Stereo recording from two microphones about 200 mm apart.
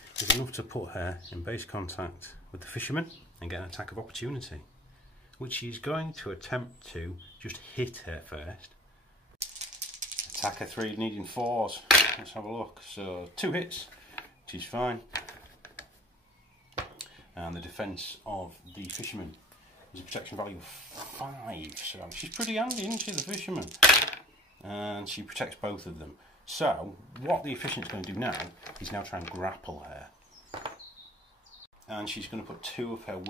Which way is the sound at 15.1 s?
10° left (ahead or behind).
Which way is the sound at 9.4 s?
35° right (ahead or behind).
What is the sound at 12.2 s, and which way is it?
Speech, centre (ahead or behind).